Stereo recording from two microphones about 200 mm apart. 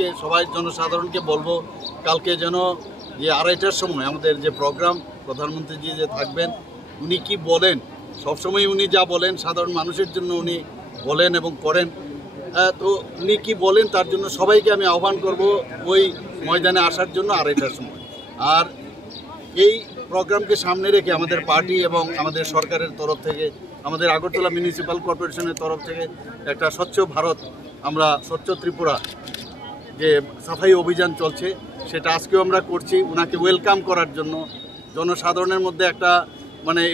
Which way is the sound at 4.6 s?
30° right (ahead or behind).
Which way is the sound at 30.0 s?
5° right (ahead or behind).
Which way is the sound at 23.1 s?
10° right (ahead or behind).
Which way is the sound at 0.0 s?
30° right (ahead or behind).